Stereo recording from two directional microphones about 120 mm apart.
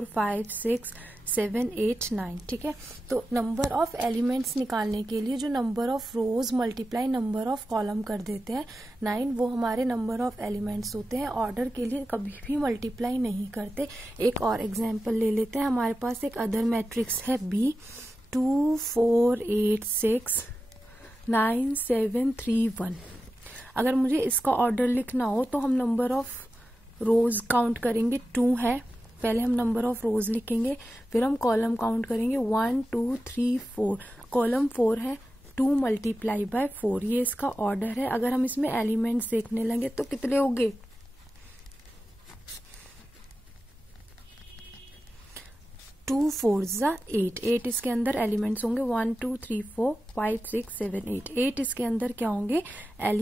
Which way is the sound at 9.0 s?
25° right (ahead or behind).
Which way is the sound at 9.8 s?
5° right (ahead or behind).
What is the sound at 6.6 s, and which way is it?
Speech, 30° right (ahead or behind).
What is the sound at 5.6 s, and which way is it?
Speech, centre (ahead or behind).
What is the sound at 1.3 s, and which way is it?
A woman's voice, 15° right (ahead or behind).